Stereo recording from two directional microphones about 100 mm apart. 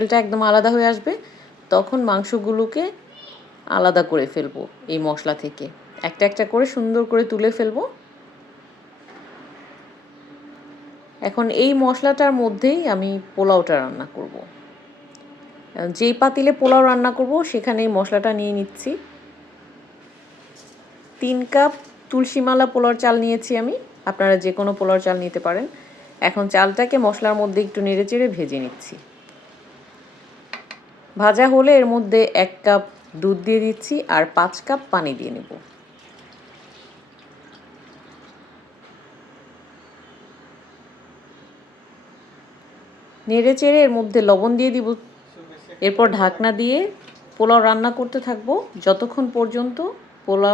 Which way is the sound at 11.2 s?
45° left (ahead or behind).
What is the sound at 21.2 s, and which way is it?
Speech, 25° left (ahead or behind).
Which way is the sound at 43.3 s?
35° left (ahead or behind).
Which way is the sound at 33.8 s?
30° left (ahead or behind).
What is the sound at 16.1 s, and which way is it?
Speech, 25° left (ahead or behind).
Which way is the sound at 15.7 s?
40° left (ahead or behind).